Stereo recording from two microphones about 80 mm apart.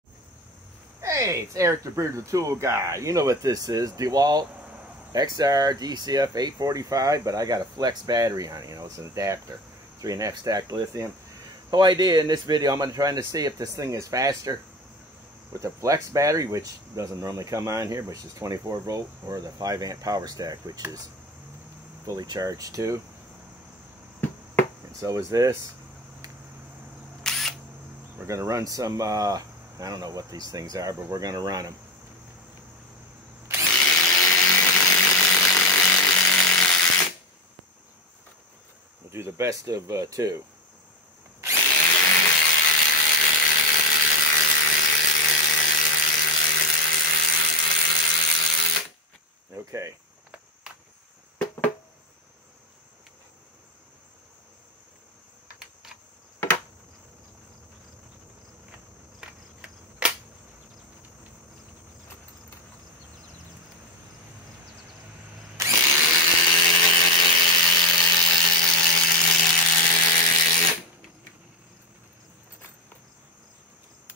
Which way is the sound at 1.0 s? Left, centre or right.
Right.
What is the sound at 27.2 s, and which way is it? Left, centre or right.
Camera, centre.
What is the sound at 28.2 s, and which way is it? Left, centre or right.
Speech, right.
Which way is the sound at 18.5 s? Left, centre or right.
Right.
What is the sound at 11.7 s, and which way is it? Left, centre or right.
Speech, right.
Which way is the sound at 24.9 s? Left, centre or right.
Right.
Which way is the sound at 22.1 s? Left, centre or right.
Right.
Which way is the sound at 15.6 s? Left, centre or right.
Right.